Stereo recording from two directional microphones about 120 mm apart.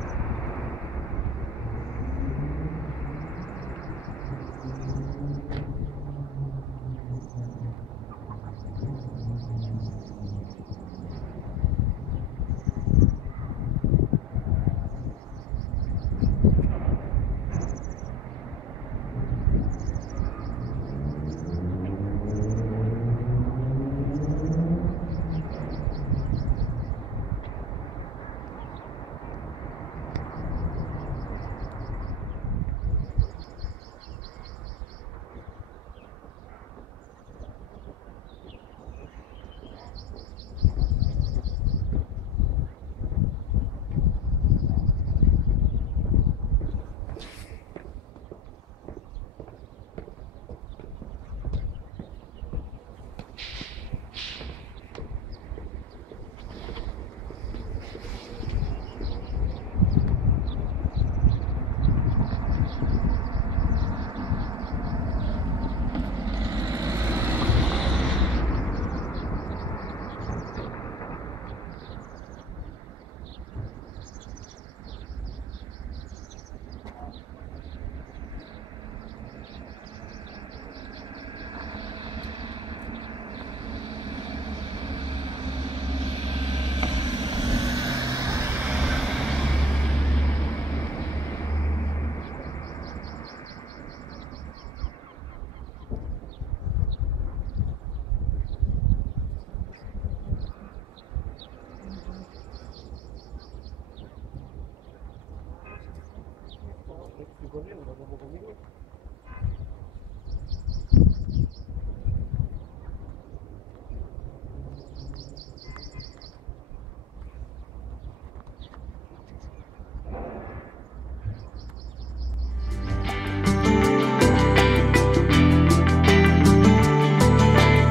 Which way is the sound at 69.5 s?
25° left (ahead or behind).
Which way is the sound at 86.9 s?
40° right (ahead or behind).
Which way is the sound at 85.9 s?
55° right (ahead or behind).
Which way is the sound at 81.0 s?
45° right (ahead or behind).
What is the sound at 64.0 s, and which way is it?
Train, 35° right (ahead or behind).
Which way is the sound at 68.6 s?
20° left (ahead or behind).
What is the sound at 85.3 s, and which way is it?
Vehicle, 40° right (ahead or behind).